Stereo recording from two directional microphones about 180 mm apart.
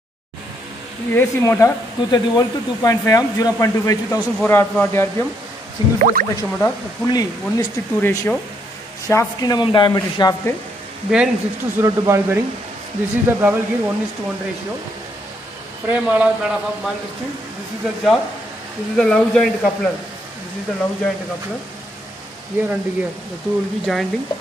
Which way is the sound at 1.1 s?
15° left (ahead or behind).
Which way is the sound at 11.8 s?
15° right (ahead or behind).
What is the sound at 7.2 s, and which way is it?
Speech, 15° left (ahead or behind).